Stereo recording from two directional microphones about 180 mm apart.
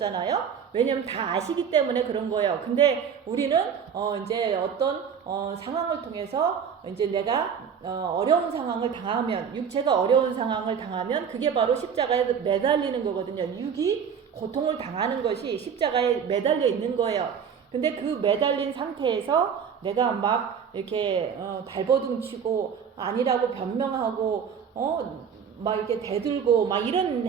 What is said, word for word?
잖아요. 왜냐면 다 아시기 때문에 그런 거예요. 근데 우리는 어 이제 어떤 어 상황을 통해서 이제 내가 어 어려운 상황을 당하면, 육체가 어려운 상황을 당하면 그게 바로 십자가에 매달리는 거거든요. 육이 고통을 당하는 것이 십자가에 매달려 있는 거예요. 근데 그 매달린 상태에서 내가 막 이렇게 어 발버둥 치고 아니라고 변명하고 어 막 이렇게 대들고 막 이런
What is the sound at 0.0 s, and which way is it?
A woman's voice, 25° right (ahead or behind).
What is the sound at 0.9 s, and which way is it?
A woman's voice, 35° right (ahead or behind).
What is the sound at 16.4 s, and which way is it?
A woman's voice, 40° right (ahead or behind).